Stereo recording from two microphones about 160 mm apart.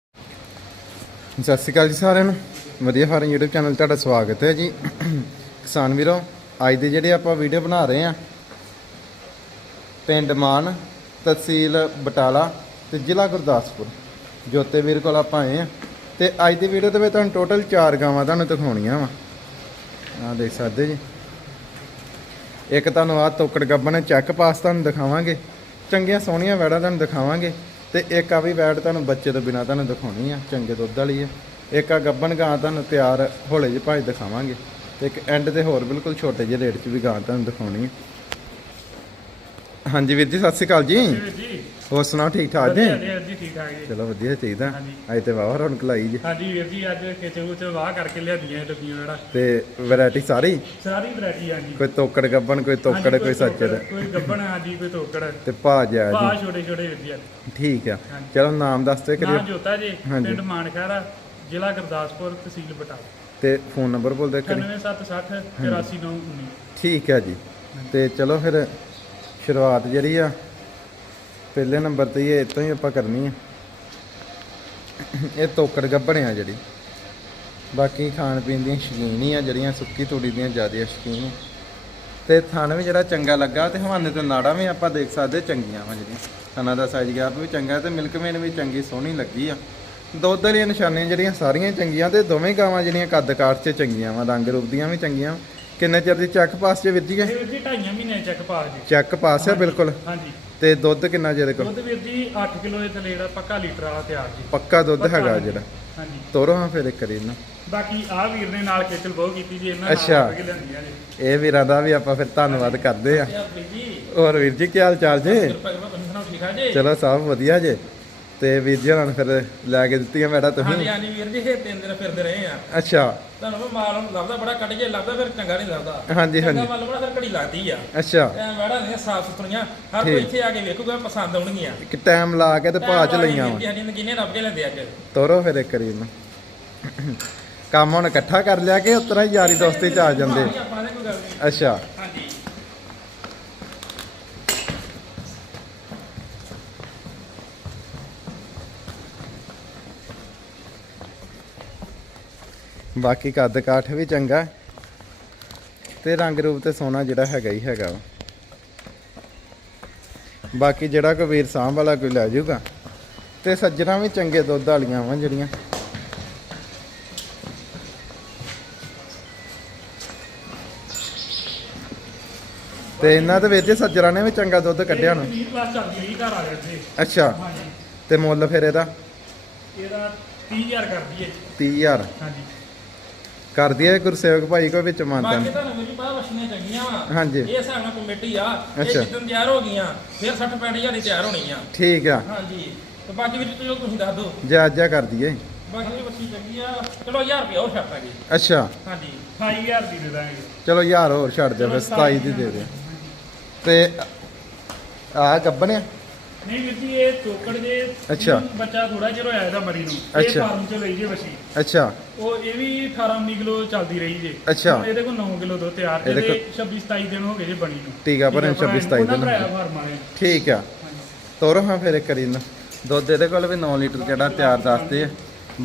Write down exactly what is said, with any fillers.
ਸਤਿ ਸ਼੍ਰੀ ਅਕਾਲ ਜੀ ਸਾਰਿਆਂ ਨੂੰ, ਵਧੀਆ ਫਾਰਮ YouTube ਚੈਨਲ ਤੁਹਾਡਾ ਸਵਾਗਤ ਹੈ ਜੀ। ਕਿਸਾਨ ਵੀਰੋ, ਅੱਜ ਦੇ ਜਿਹੜੇ ਆਪਾਂ ਵੀਡੀਓ ਬਣਾ ਰਹੇ ਹਾਂ ਪਿੰਡ ਮਾਨ, ਤਹਿਸੀਲ ਬਟਾਲਾ ਤੇ ਜ਼ਿਲ੍ਹਾ ਗੁਰਦਾਸਪੁਰ, ਜੋਤੇ ਵੀਰ ਕੋਲ ਆਪਾਂ ਆਏ ਹਾਂ। ਤੇ ਅੱਜ ਦੀ ਵੀਡੀਓ ਦੇ ਵਿੱਚ ਤੁਹਾਨੂੰ ਟੋਟਲ ਚਾਰ ਗਾਵਾਂ ਤੁਹਾਨੂੰ ਦਿਖਾਉਣੀਆਂ ਵਾ। ਆਹ ਦੇਖ ਸਕਦੇ ਜੀ, ਇੱਕ ਤੁਹਾਨੂੰ ਆਹ ਤੋਕੜ ਗੱਬਨ ਚੈੱਕ ਪਾਸ ਤੁਹਾਨੂੰ ਦਿਖਾਵਾਂਗੇ, ਚੰਗੀਆਂ ਸੋਹਣੀਆਂ ਵੈੜਾਂ ਤੁਹਾਨੂੰ ਦਿਖਾਵਾਂਗੇ। ਤੇ ਇੱਕ ਆ ਵੀ ਵੈੜ ਤੁਹਾਨੂੰ ਬੱਚੇ ਤੋਂ ਬਿਨਾਂ ਤੁਹਾਨੂੰ ਦਿਖਾਉਣੀ ਆ, ਚੰਗੇ ਦੁੱਧ ਵਾਲੀ ਆ। ਇੱਕ ਆ ਗੱਬਨ ਗਾਂ ਤੁਹਾਨੂੰ ਤਿਆਰ ਹੌਲੇ ਜਿਹੇ ਭਾਜ ਦਿਖਾਵਾਂਗੇ। ਤੇ ਇੱਕ ਐਂਡ ਤੇ ਹੋਰ ਬਿਲਕੁਲ ਛੋਟੇ ਜਿਹੇ ਰੇਟ 'ਚ ਵੀ ਗਾਂ ਤੁਹਾਨੂੰ ਦਿਖਾਉਣੀ ਆ। ਹਾਂਜੀ ਵੀਰ ਜੀ, ਸਤਿ ਸ਼੍ਰੀ ਅਕਾਲ ਜੀ। ਹੋਰ ਸੁਣਾਓ, ਠੀਕ ਠਾਕ ਜੀ? ਜੀ ਠੀਕ ਠਾਕ ਜੀ। ਚਲੋ ਵਧੀਆ ਚਾਹੀਦਾ। ਅੱਜ ਤੇ ਵਾਹ ਰੌਣਕ ਲਾਈ ਜੀ। ਹਾਂਜੀ ਵੀਰ ਜੀ, ਅੱਜ ਖੇਚੇ ਵਿੱਚ ਵਾਹ ਕਰਕੇ ਲਿਆਦੀਆਂ ਡੱਬੀਆਂ ਵੈੜਾ ਤੇ ਵੈਰਾਈਟੀ ਸਾਰੀ ਸਾਰੀ ਵੈਰਾਈਟੀ ਆ ਜੀ। ਕੋਈ ਤੋਕੜ ਗੱਬਨ, ਕੋਈ ਤੋਕੜ, ਕੋਈ ਸੱਚੇ ਦਾ, ਕੋਈ ਗੱਬਨ ਆ ਜੀ, ਕੋਈ ਤੋਕੜ ਤੇ ਭਾਜ ਆ ਜੀ, ਭਾਜ ਛੋਟੇ ਛੋਟੇ ਵੀਰ ਜੀ। ਠੀਕ ਆ, ਚਲੋ ਨਾਮ ਦੱਸ ਤੇ ਕਰਿਓ। ਨਾਮ ਜੋਤਾ ਜੀ, ਪਿੰਡ ਮਾਨਖਾਰਾ, ਜ਼ਿਲ੍ਹਾ ਗੁਰਦਾਸਪੁਰ, ਤਹਿਸੀਲ ਬਟਾਲਾ। ਤੇ ਫੋਨ ਨੰਬਰ ਬੋਲ ਦੇ। ਨੱਬੇ ਸੱਤ ਸੱਠ ਚੁਰਾਸੀ ਨੌ ਉੱਨੀ। ਠੀਕ ਹੈ ਜੀ। ਤੇ ਚਲੋ ਫਿਰ ਸ਼ੁਰੂਆਤ ਜਿਹੜੀ ਆ ਪਹਿਲੇ ਨੰਬਰ ਤੇ ਇਹ ਇੱਥੋਂ ਹੀ ਆਪਾਂ ਕਰਨੀ ਆ। ਇਹ ਤੋਕੜ ਗੱਬਣ ਆ ਜਿਹੜੀ, ਬਾਕੀ ਖਾਣ ਪੀਣ ਦੀਆਂ ਸ਼ੌਕੀਨ ਹੀ ਆ, ਜਿਹੜੀਆਂ ਸੁੱਕੀ ਤੂੜੀ ਦੀਆਂ ਜ਼ਿਆਦਾ ਸ਼ੌਕੀਨ। ਤੇ ਥਣ ਵੀ ਜਿਹੜਾ ਚੰਗਾ ਲੱਗਾ, ਤੇ ਹਵਾਨੇ ਤੇ ਨਾੜਾਂ ਵੀ ਆਪਾਂ ਦੇਖ ਸਕਦੇ ਚੰਗੀਆਂ ਵਾ ਜਿਹੜੀਆਂ। ਥਣਾਂ ਦਾ ਸਾਈਜ਼ ਗੈਪ ਵੀ ਚੰਗਾ, ਤੇ ਮਿਲਕ ਮੇਨ ਵੀ ਚੰਗੀ ਸੋਹਣੀ ਲੱਗੀ ਆ। ਦੁੱਧ ਵਾਲੀਆਂ ਨਿਸ਼ਾਨੀਆਂ ਜਿਹੜੀਆਂ ਸਾਰੀਆਂ ਚੰਗੀਆਂ, ਤੇ ਦੋਵੇਂ ਗਾਵਾਂ ਜਿਹੜੀਆਂ ਕੱਦ ਕਾਠ 'ਚ ਚੰਗੀਆਂ ਵਾ, ਰੰਗ ਰੂਪ ਦੀਆਂ ਵੀ ਚੰਗੀਆਂ। ਕਿੰਨੇ ਚਿਰ ਦੀ ਚੈੱਕ ਪਾਸ 'ਚ ਵੀਰ ਜੀ? ਢਾਈਆਂ ਮਹੀਨੇ ਚੈੱਕ ਪਾਸ ਜੀ। ਚੈੱਕ ਪਾਸ ਆ ਬਿਲਕੁਲ। ਹਾਂਜੀ। ਤੇ ਦੁੱਧ ਕਿੰਨਾ ਜਿਹਦੇ ਕੋਲ? ਦੁੱਧ ਵੀਰ ਜੀ ਅੱਠ ਕਿਲੋ ਦੇ ਥੱਲੇ ਜਿਹੜਾ ਪੱਕਾ ਲੀਟਰ ਵਾਲਾ ਤਿਆਰ ਜੀ। ਪੱਕਾ ਦੁੱਧ ਹੈਗਾ ਜਿਹੜਾ। ਹਾਂਜੀ। ਤੋਰੋ ਹਾਂ ਫਿਰ ਇੱਕ ਕਰੀ ਇਹਨੂੰ। ਬਾਕੀ ਆਹ ਵੀਰ ਨੇ ਨਾਲ ਖੇਚਲ ਬਹੁਤ ਕੀਤੀ ਜੀ ਇਹਨਾਂ ਨਾਲ। ਅੱਛਾ, ਇਹ ਵੀਰਾਂ ਦਾ ਵੀ ਆਪਾਂ ਫਿਰ ਧੰਨਵਾਦ ਕਰਦੇ ਆ। ਹੋਰ ਵੀਰ ਜੀ ਕੀ ਹਾਲ ਚਾਲ ਜੇ? ਚਲੋ ਸਭ ਵਧੀਆ ਜੇ। ਤੇ ਵੀਰ ਜੀ ਉਹਨਾਂ ਨੇ ਫਿਰ ਲੈ ਕੇ ਦਿੱਤੀਆਂ ਵੈੜਾ ਤੁਸੀਂ? ਹਾਂਜੀ ਹਾਂਜੀ ਵੀਰ ਜੀ, ਇਹ ਤਿੰਨ ਦਿਨ ਫਿਰਦੇ ਰਹੇ ਆ। ਅੱਛਾ। ਤੁਹਾਨੂੰ ਮਾਲ ਲੱਭਦਾ ਬੜਾ ਕੱਢ ਕੇ ਲੱਭਦਾ, ਫਿਰ ਚੰਗਾ ਨਹੀਂ ਲੱਭਦਾ। ਹਾਂਜੀ ਹਾਂਜੀ। ਮਾਲ ਬੜਾ ਫਿਰ ਘੜੀ ਲੱਗਦੀ ਆ। ਅੱਛਾ। ਵੈੜਾ ਨੇ ਸਾਫ ਸੁਥਰੀਆਂ, ਹਰ ਕੋਈ ਇੱਥੇ ਆ ਕੇ ਵੇਖੂਗਾ, ਪਸੰਦ ਆਉਣਗੀਆਂ। ਇੱਕ ਟਾਈਮ ਲਾ ਕੇ ਤੇ ਭਾਅ ਚ ਲਈਆਂ ਵਾ। ਹਾਂਜੀ, ਨਗੀਨੇ ਰੱਬ ਕੇ ਲੈਂਦੇ ਅੱਜ। ਤੋਰੋ ਫਿਰ ਇੱਕ ਕਰੀ ਇਹਨੂੰ। ਕੰਮ ਹੁਣ ਇਕੱਠਾ ਕਰ ਲਿਆ ਕਿ ਉਤਰਾ ਹੀ ਯਾਰੀ ਦੋਸਤੀ ਚ ਆ ਜਾਂਦੇ? ਅੱਛਾ। ਹਾਂਜੀ। ਬਾਕੀ ਕੱਦ ਕਾਠ ਵੀ ਚੰਗਾ, ਤੇ ਰੰਗ ਰੂਪ ਤੇ ਸੋਨਾ ਜਿਹੜਾ ਹੈਗਾ ਹੀ ਹੈਗਾ ਵਾ। ਬਾਕੀ ਜਿਹੜਾ ਕੋਈ ਵੀਰ ਸਾਂਭ ਵਾਲਾ ਕੋਈ ਲੈ ਜਾਊਗਾ। ਤੇ ਸੱਜਣਾ ਵੀ ਚੰਗੇ ਦੁੱਧ ਵਾਲੀਆਂ ਵਾ ਜਿਹੜੀਆਂ। ਤੇ ਇਹਨਾਂ ਦੇ ਵਿੱਚ ਸੱਜਣਾ ਨੇ ਵੀ ਚੰਗਾ ਦੁੱਧ ਕੱਢਿਆ ਨਾ। ਅੱਛਾ। ਤੇ ਮੁੱਲ ਫਿਰ ਇਹਦਾ? ਇਹਦਾ ਤੀਹ ਹਜ਼ਾਰ ਕਰਦੀ ਹੈ। ਤੀਹ ਹਜ਼ਾਰ? ਹਾਂਜੀ। ਕਰ ਦਿਆ ਗੁਰਸੇਵਕ ਭਾਈ ਕੋਈ ਵਿੱਚ ਮੰਨਦਾ? ਬਾਕੀ ਤੁਹਾਨੂੰ ਮੇਰੀ ਬਾਹ ਵਸ਼ੀਆਂ ਚੰਗੀਆਂ ਵਾ। ਹਾਂਜੀ। ਇਹ ਹਿਸਾਬ ਨਾਲ ਕਮੇਟੀ ਆ। ਇਹ ਜਿੱਦਾਂ ਤਿਆਰ ਹੋ ਗਈਆਂ ਫਿਰ ਸੱਠ ਪੈਂਹਠ ਹਜ਼ਾਰ ਦੀ ਤਿਆਰ ਹੋਣੀ ਆ। ਠੀਕ ਆ। ਹਾਂਜੀ। ਤੇ ਬਾਕੀ ਵਿੱਚ ਤੁਸੀਂ ਤੁਸੀਂ ਦੱਸ ਦਿਓ। ਜਾਇਜ਼ ਜਾ ਕਰ ਦਈਏ। ਬਾਕੀ ਵਸ਼ੀ ਚੰਗੀ ਆ। ਚਲੋ ਹਜ਼ਾਰ ਰੁਪਇਆ ਹੋਰ ਛੱਡ ਦਾਂਗੇ। ਅੱਛਾ। ਹਾਂਜੀ। ਅਠਾਈ ਹਜ਼ਾਰ ਦੀ ਦੇ ਦਾਂਗੇ। ਚਲੋ ਹਜ਼ਾਰ ਹੋਰ ਛੱਡ ਦਿਓ, ਫਿਰ ਸਤਾਈ ਦੀ ਦੇ ਦਿਓ। ਤੇ ਆਹ ਗੱਬਨ ਆ? ਨਹੀਂ ਵੀਰ ਜੀ, ਇਹ ਚੋਕੜ ਦੇ। ਅੱਛਾ। ਬੱਚਾ ਥੋੜਾ ਜਿਹਾ ਹੋਇਆ ਇਹਦਾ ਮਰੀ ਨੂੰ। ਇਹ ਫਾਰਮ ਚ ਲਈ ਜੇ ਵਸ਼ੀ। ਅੱਛਾ। ਉਹ ਇਹ ਵੀ ਅਠਾਰਾਂ ਉੱਨੀ ਕਿਲੋ ਚੱਲਦੀ ਰਹੀ ਜੇ। ਅੱਛਾ। ਇਹਦੇ ਕੋਲ ਨੌ ਕਿਲੋ ਦੁੱਧ ਤਿਆਰ, ਤੇ ਛੱਬੀ ਸਤਾਈ ਦਿਨ ਹੋ ਗਏ ਜੇ ਬਣੀ ਨੂੰ। ਠੀਕ ਆ, ਪਰ ਛੱਬੀ ਸਤਾਈ ਦਿਨ। ਠੀਕ ਆ। ਤੋਰੋ ਹਾਂ ਫਿਰ ਇੱਕ ਕਰੀ ਨਾ। ਦੁੱਧ ਇਹਦੇ ਕੋਲ ਵੀ ਨੌ ਲੀਟਰ ਜਿਹੜਾ ਤਿਆਰ ਦੱਸਦੇ ਆ।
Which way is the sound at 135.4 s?
15° left (ahead or behind).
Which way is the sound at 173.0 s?
20° left (ahead or behind).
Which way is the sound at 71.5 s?
10° left (ahead or behind).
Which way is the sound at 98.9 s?
15° left (ahead or behind).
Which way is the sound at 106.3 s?
15° left (ahead or behind).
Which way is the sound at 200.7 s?
20° left (ahead or behind).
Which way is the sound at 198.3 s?
20° left (ahead or behind).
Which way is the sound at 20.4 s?
15° left (ahead or behind).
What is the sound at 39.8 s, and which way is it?
Speech, 10° left (ahead or behind).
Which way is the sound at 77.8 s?
20° left (ahead or behind).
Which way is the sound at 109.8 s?
20° left (ahead or behind).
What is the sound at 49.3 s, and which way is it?
Speech, 10° left (ahead or behind).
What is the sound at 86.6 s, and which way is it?
A man's voice, centre (ahead or behind).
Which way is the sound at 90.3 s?
15° left (ahead or behind).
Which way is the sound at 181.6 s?
20° left (ahead or behind).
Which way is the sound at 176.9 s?
20° left (ahead or behind).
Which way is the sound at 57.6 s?
15° left (ahead or behind).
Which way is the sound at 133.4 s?
Centre (ahead or behind).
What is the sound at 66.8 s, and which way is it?
Speech, 15° left (ahead or behind).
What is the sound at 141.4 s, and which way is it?
A man's voice, 25° left (ahead or behind).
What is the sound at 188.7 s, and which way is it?
A man's voice, 15° left (ahead or behind).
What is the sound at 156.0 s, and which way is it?
Speech, 15° left (ahead or behind).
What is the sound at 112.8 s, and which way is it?
Speech, 15° left (ahead or behind).